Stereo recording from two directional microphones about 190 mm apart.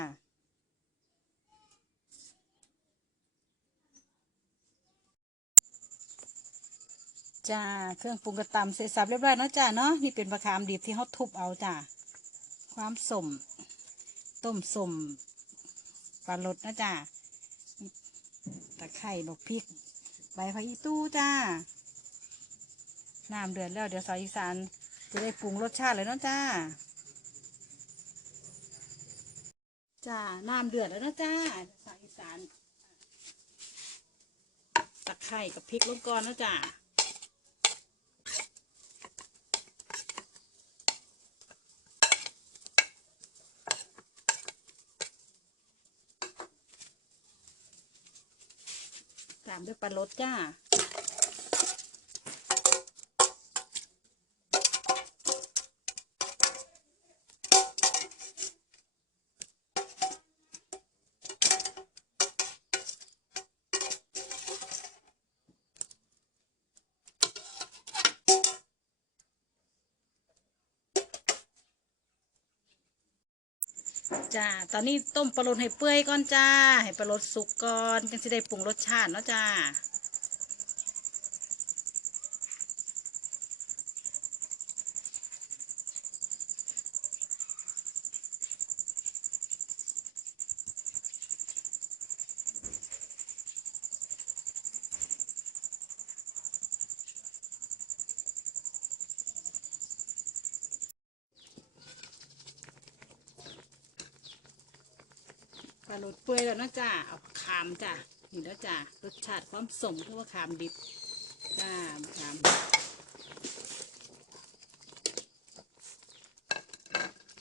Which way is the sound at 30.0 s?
20° left (ahead or behind).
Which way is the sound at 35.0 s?
35° left (ahead or behind).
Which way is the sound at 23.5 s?
Centre (ahead or behind).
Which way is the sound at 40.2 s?
5° left (ahead or behind).